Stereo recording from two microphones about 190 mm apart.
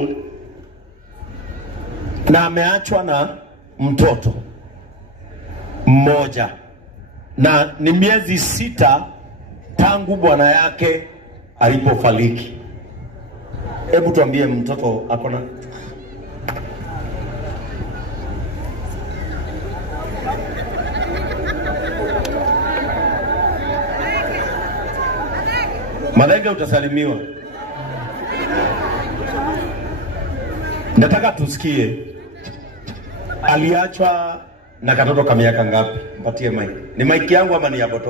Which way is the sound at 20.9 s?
70° right (ahead or behind).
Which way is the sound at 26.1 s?
45° right (ahead or behind).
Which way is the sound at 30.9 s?
40° right (ahead or behind).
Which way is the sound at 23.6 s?
65° right (ahead or behind).